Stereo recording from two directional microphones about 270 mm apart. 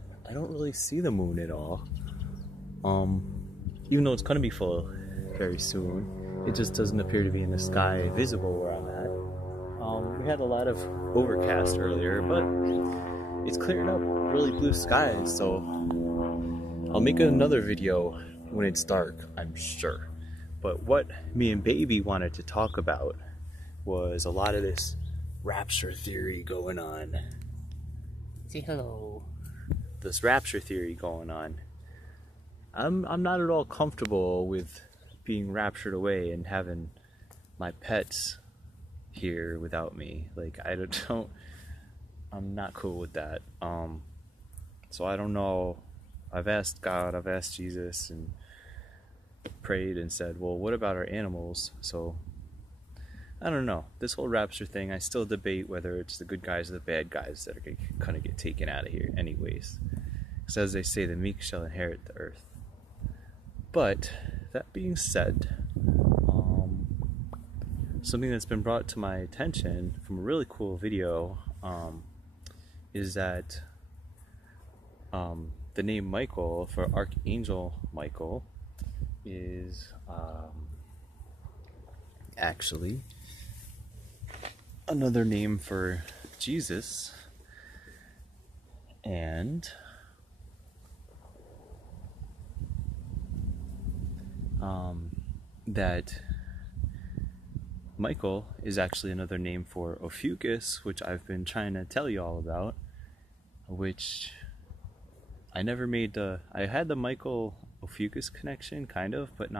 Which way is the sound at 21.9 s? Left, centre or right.
Centre.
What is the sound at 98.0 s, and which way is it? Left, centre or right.
Speech, centre.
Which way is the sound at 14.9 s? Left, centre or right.
Centre.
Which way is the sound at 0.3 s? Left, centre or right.
Centre.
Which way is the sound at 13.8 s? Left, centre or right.
Left.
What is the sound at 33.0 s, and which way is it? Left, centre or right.
Speech, centre.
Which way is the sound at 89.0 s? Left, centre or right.
Centre.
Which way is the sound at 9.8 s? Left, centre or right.
Centre.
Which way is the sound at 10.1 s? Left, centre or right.
Centre.